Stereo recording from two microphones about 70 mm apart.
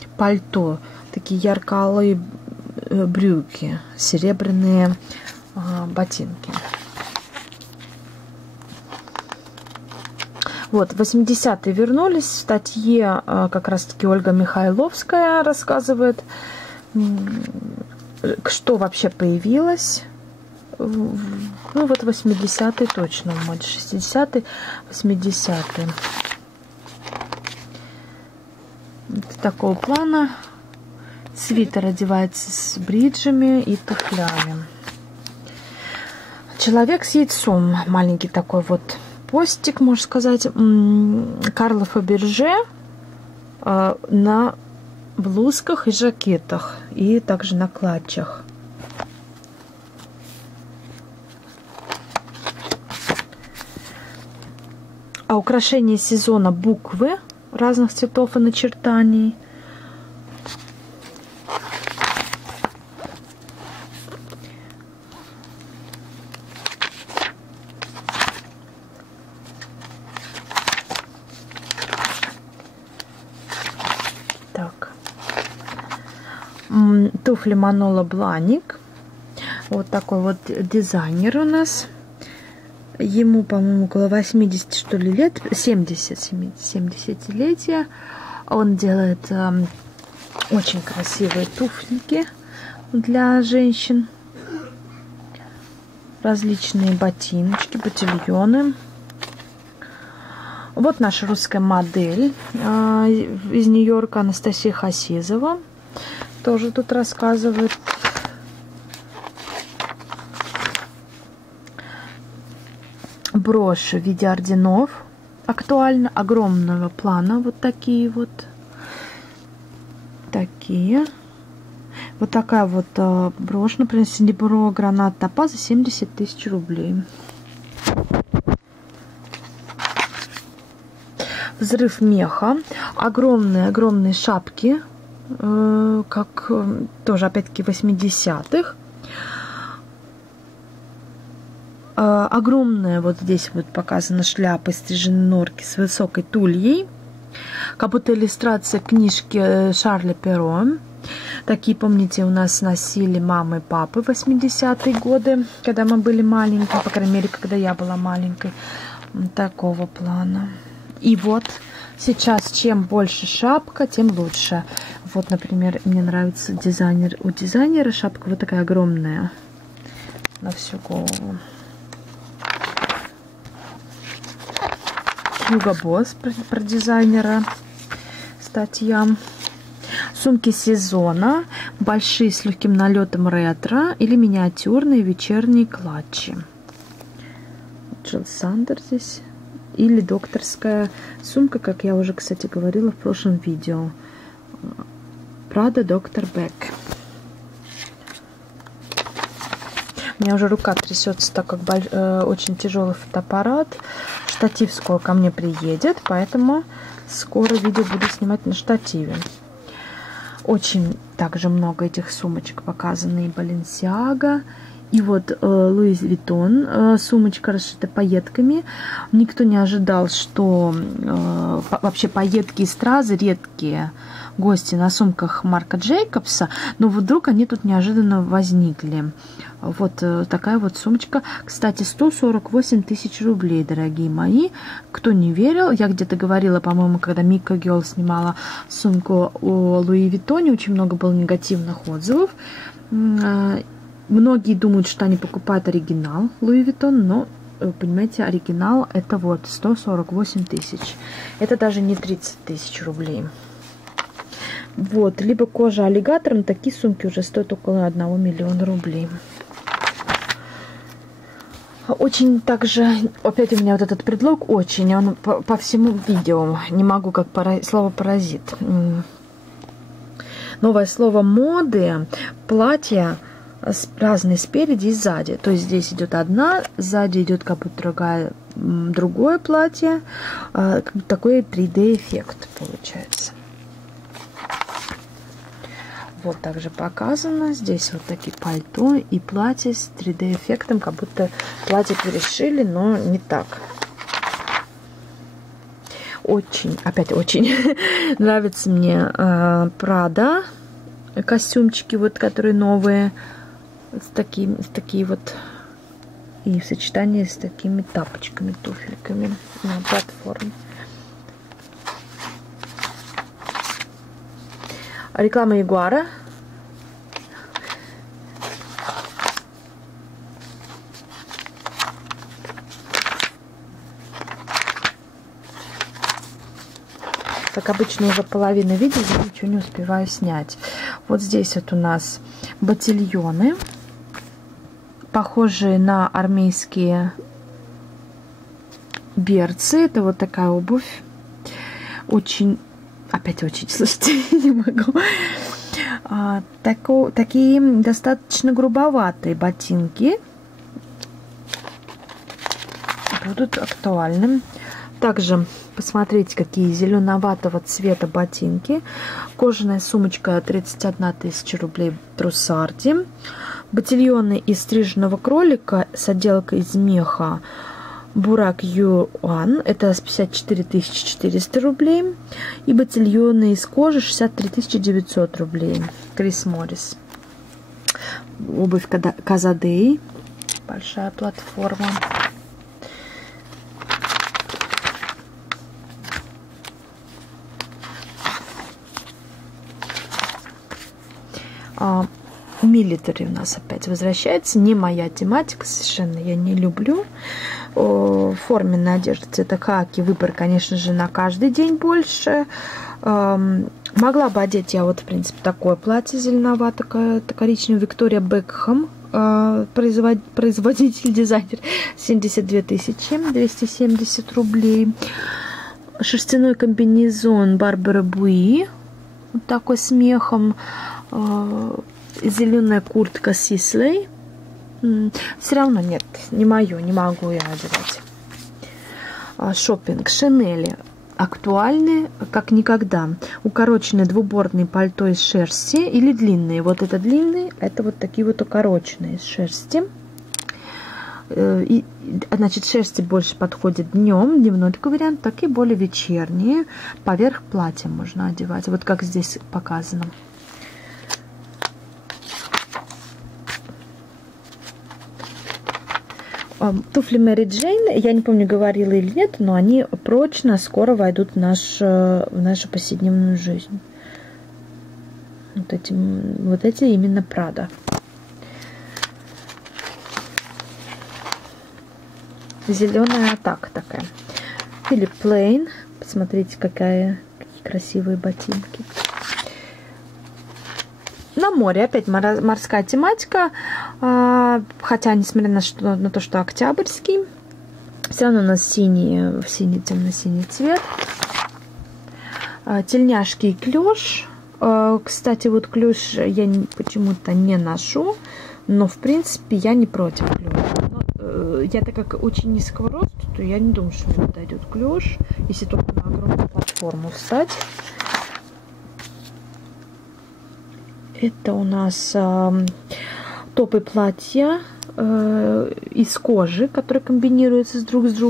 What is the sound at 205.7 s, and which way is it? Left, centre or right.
Speech, left.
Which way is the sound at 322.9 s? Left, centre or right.
Centre.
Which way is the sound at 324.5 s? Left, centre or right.
Centre.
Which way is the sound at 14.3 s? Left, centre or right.
Left.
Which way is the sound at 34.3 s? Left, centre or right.
Centre.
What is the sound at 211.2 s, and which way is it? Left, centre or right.
Speech, left.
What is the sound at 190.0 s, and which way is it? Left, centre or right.
Speech, left.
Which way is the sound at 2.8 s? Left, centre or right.
Left.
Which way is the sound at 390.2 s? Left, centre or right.
Centre.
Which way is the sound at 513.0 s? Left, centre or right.
Centre.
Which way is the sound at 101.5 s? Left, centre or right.
Centre.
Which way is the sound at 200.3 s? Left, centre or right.
Left.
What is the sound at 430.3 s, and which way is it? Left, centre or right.
Speech, left.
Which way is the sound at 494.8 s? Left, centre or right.
Centre.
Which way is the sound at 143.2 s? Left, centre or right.
Centre.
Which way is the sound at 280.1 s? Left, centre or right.
Left.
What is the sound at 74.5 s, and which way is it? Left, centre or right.
Whispering, centre.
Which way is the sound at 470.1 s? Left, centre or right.
Centre.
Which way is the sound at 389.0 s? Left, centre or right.
Left.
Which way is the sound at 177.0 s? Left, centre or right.
Centre.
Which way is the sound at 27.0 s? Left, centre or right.
Centre.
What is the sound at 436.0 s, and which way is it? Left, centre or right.
Speech, centre.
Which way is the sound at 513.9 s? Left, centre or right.
Centre.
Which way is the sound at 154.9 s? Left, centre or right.
Centre.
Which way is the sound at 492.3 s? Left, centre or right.
Centre.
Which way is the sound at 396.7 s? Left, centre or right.
Centre.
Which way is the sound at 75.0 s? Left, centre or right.
Centre.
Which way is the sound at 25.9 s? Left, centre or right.
Centre.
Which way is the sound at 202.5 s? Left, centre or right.
Left.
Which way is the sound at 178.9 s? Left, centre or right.
Left.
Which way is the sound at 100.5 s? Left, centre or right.
Centre.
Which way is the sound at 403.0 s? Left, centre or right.
Centre.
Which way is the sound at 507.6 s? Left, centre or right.
Centre.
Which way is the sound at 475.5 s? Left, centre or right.
Left.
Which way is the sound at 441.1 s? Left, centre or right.
Centre.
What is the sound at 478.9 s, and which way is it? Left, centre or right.
Walk, centre.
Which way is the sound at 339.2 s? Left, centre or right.
Centre.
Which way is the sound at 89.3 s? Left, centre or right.
Centre.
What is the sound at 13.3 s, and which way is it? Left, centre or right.
Speech, left.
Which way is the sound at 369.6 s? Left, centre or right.
Left.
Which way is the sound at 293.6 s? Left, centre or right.
Centre.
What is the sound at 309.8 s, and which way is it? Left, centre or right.
Speech, centre.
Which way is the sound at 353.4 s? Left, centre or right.
Centre.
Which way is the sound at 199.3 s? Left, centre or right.
Centre.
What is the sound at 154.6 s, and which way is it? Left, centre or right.
Speech, left.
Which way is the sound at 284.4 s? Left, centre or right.
Centre.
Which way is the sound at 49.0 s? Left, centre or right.
Centre.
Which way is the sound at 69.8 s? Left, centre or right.
Centre.